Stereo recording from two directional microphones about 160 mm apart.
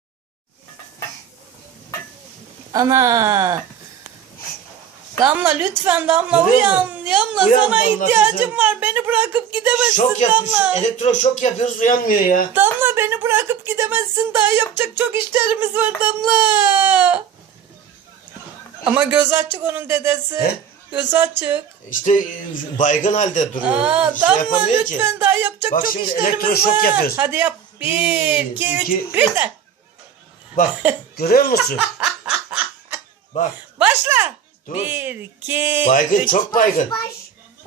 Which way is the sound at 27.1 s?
10° right (ahead or behind).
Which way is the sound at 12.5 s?
15° right (ahead or behind).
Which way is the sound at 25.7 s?
55° left (ahead or behind).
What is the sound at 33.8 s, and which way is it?
Speech, 10° right (ahead or behind).